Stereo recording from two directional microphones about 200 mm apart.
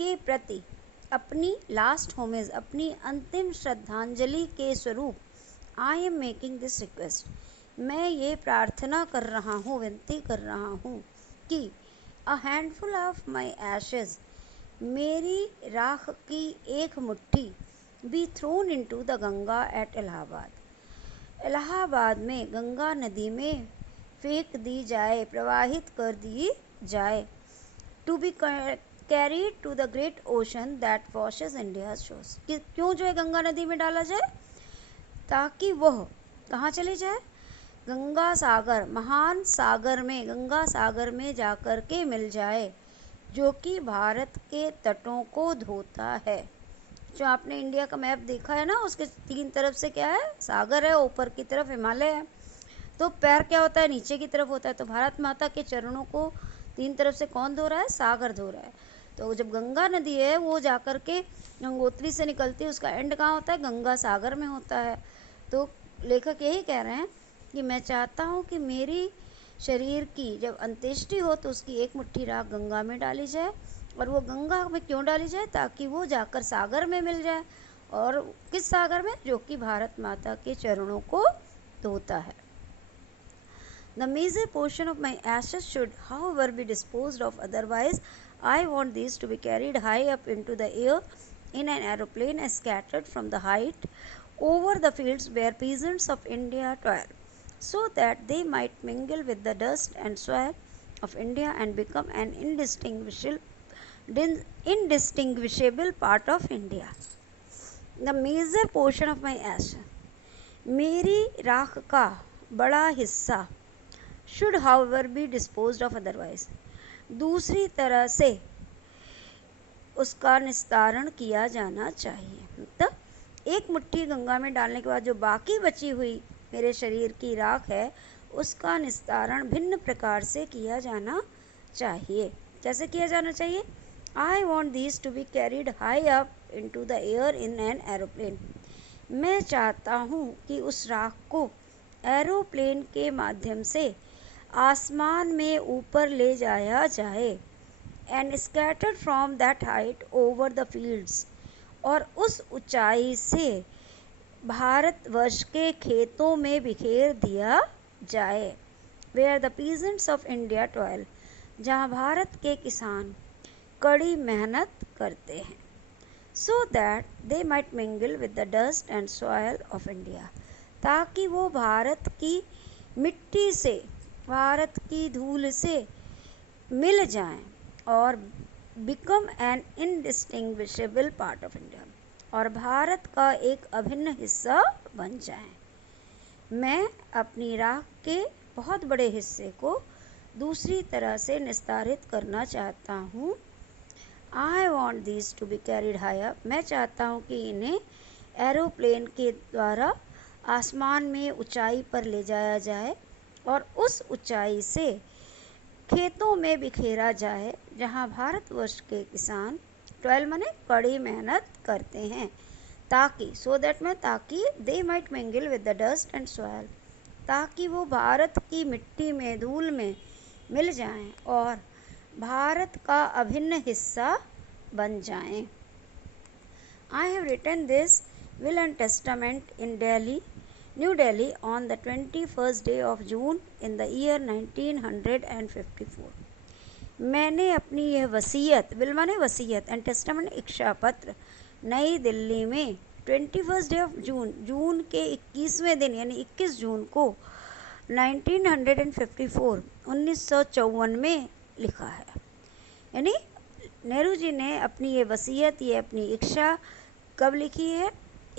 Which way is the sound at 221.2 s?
Centre (ahead or behind).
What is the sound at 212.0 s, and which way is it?
A woman's voice, 25° right (ahead or behind).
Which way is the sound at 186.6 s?
25° right (ahead or behind).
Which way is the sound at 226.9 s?
20° right (ahead or behind).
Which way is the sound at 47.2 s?
25° right (ahead or behind).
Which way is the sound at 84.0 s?
30° right (ahead or behind).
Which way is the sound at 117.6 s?
30° right (ahead or behind).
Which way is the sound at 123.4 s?
25° right (ahead or behind).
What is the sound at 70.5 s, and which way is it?
A woman's voice, 25° right (ahead or behind).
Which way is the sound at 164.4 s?
25° right (ahead or behind).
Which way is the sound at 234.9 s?
25° right (ahead or behind).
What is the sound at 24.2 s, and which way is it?
A woman's voice, 20° right (ahead or behind).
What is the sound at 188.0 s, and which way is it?
Speech, 25° right (ahead or behind).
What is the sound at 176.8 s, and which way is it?
A woman's voice, 30° right (ahead or behind).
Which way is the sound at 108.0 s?
35° right (ahead or behind).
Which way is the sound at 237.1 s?
30° right (ahead or behind).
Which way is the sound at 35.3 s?
25° right (ahead or behind).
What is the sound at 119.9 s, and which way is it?
A woman's voice, 30° right (ahead or behind).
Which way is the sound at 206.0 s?
25° right (ahead or behind).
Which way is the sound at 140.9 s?
25° right (ahead or behind).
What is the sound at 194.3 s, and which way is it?
Speech, 30° right (ahead or behind).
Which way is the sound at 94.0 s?
30° right (ahead or behind).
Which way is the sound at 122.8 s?
30° right (ahead or behind).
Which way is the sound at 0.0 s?
25° right (ahead or behind).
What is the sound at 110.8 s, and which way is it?
A woman's voice, 35° right (ahead or behind).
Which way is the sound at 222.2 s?
15° right (ahead or behind).